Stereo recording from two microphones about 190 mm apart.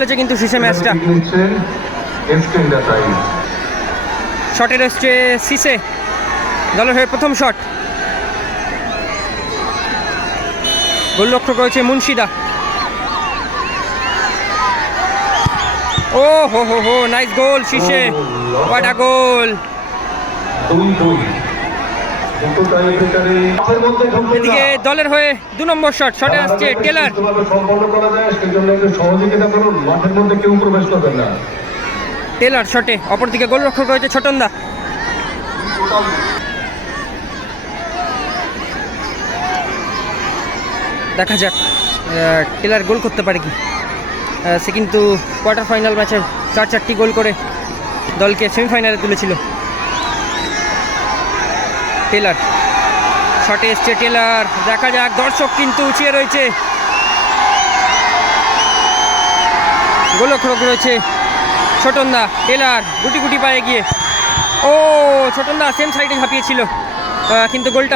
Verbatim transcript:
কিন্তু শেষে ম্যাচটা শটের এসছে সিসে, দলের হয়ে প্রথম শট। গোলরক্ষক রয়েছে মুন্সিদা। ও হো হো হো, নাইস গোল সিসে, হোয়াট আ গোল। এদিকে দলের হয়ে দু নম্বর শট, শটে আসছে টেলার। টেলার শটে, অপরদিকে গোলরক্ষক রয়েছে ছোটনদা। দেখা যাক টেলার গোল করতে পারে কি। সে কিন্তু কোয়ার্টার ফাইনাল ম্যাচে চার চারটি গোল করে দলকে সেমিফাইনালে তুলেছিল। টেলার শটে এসছে টেলার, দেখা যাক, দর্শক কিন্তু উঁচিয়ে রয়েছে। গোলরক্ষক রয়েছে ছোটনদা। টেলার গুটি গুটি পায়ে গিয়ে, ও ছোটনদা সেম সাইডে ঝাঁপিয়েছিল, কিন্তু গোলটা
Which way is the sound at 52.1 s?
10° left (ahead or behind).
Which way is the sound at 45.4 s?
15° left (ahead or behind).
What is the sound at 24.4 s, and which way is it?
A man's voice, 10° left (ahead or behind).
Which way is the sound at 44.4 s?
10° left (ahead or behind).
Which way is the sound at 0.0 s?
15° left (ahead or behind).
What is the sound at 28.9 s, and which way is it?
A man's voice, 60° left (ahead or behind).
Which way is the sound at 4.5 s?
10° left (ahead or behind).